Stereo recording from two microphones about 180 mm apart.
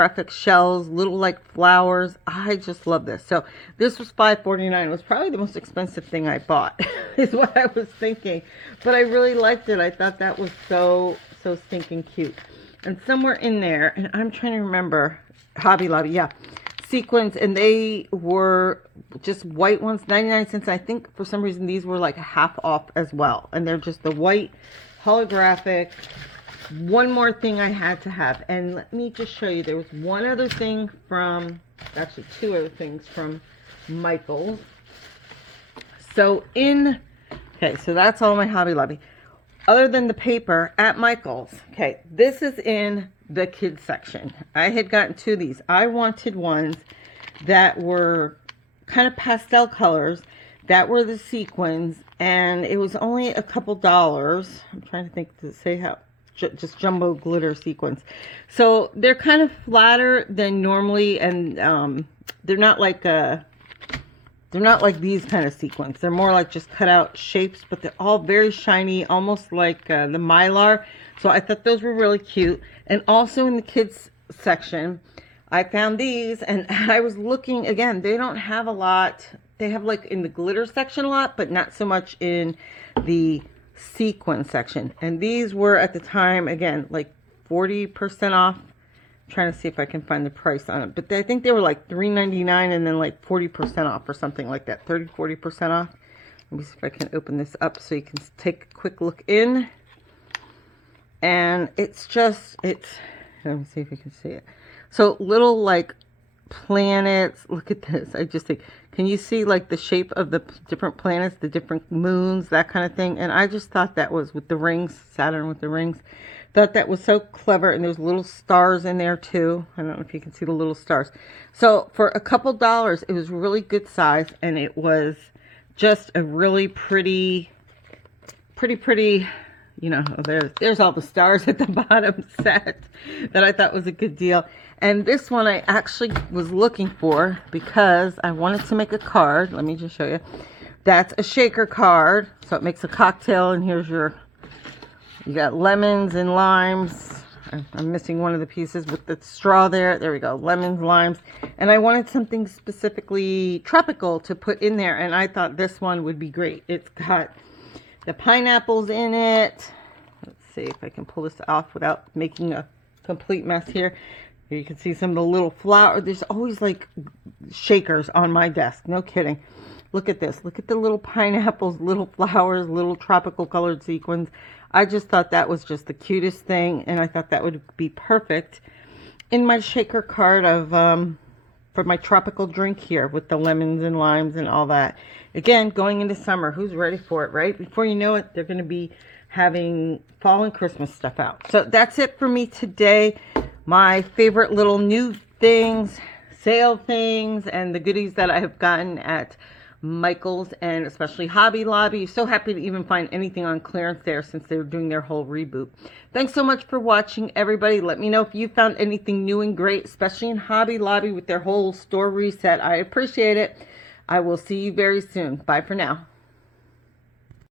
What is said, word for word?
graphic shells, little like flowers. I just love this. So this was five forty-nine. It was probably the most expensive thing I bought is what I was thinking, but I really liked it. I thought that was so so stinking cute. And somewhere in there, and I'm trying to remember, Hobby Lobby, yeah, sequins, and they were just white ones, ninety-nine cents. I think for some reason these were like half off as well, and they're just the white holographic. One more thing I had to have, and let me just show you. There was one other thing from, actually two other things from Michaels. So in, okay, so that's all my Hobby Lobby. Other than the paper at Michaels, okay, this is in the kids section. I had gotten two of these. I wanted ones that were kind of pastel colors, that were the sequins, and it was only a couple dollars. I'm trying to think to say how, just jumbo glitter sequins. So they're kind of flatter than normally, and um, they're not like a, they're not like these kind of sequins. They're more like just cut out shapes, but they're all very shiny, almost like uh, the Mylar. So I thought those were really cute. And also in the kids section, I found these, and I was looking, again, they don't have a lot. They have like in the glitter section a lot, but not so much in the sequin section. And these were at the time, again, like forty percent off. I'm trying to see if I can find the price on it, but they, I think they were like three ninety-nine and then like forty percent off or something like that, thirty, forty percent off. Let me see if I can open this up so you can take a quick look in. And it's just, it's, let me see if you can see it. So little like planets, look at this. I just think, can you see like the shape of the different planets, the different moons, that kind of thing? And I just thought that was with the rings, Saturn with the rings. Thought that was so clever. And there's little stars in there too. I don't know if you can see the little stars. So for a couple dollars, it was really good size. And it was just a really pretty, pretty, pretty, you know, there's, there's all the stars at the bottom set that I thought was a good deal. And this one I actually was looking for because I wanted to make a card. Let me just show you. That's a shaker card. So it makes a cocktail, and here's your, you got lemons and limes. I'm missing one of the pieces with the straw there. There we go. Lemons, limes. And I wanted something specifically tropical to put in there. And I thought this one would be great. It's got the pineapples in it. Let's see if I can pull this off without making a complete mess here. Here you can see some of the little flower. There's always like shakers on my desk. No kidding. Look at this. Look at the little pineapples, little flowers, little tropical colored sequins. I just thought that was just the cutest thing. And I thought that would be perfect in my shaker card of um, for my tropical drink here with the lemons and limes and all that. Again, going into summer, who's ready for it, right? Before you know it, they're going to be having fall and Christmas stuff out. So that's it for me today. My favorite little new things, sale things, and the goodies that I have gotten at Michaels and especially Hobby Lobby. So happy to even find anything on clearance there since they're doing their whole reboot. Thanks so much for watching, everybody. Let me know if you found anything new and great, especially in Hobby Lobby with their whole store reset. I appreciate it. I will see you very soon. Bye for now.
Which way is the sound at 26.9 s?
90° left.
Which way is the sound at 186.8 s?
20° left (ahead or behind).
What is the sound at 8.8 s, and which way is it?
Speech, 80° left.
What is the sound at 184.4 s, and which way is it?
Speech, 35° left (ahead or behind).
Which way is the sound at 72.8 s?
40° left (ahead or behind).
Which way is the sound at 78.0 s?
5° left (ahead or behind).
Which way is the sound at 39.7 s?
35° left (ahead or behind).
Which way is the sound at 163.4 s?
30° left (ahead or behind).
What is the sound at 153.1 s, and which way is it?
A woman's voice, centre (ahead or behind).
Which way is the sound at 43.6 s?
5° left (ahead or behind).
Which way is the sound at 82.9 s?
35° left (ahead or behind).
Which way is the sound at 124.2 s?
40° left (ahead or behind).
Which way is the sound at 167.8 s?
40° left (ahead or behind).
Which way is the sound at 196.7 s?
25° left (ahead or behind).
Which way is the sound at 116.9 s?
25° left (ahead or behind).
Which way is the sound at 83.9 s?
10° left (ahead or behind).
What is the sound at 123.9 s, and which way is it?
Speech, 15° left (ahead or behind).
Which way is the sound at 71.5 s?
55° left (ahead or behind).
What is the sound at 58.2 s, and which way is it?
Speech, 40° left (ahead or behind).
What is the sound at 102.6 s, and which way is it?
Speech, 25° left (ahead or behind).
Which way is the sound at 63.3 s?
35° left (ahead or behind).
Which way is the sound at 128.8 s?
40° left (ahead or behind).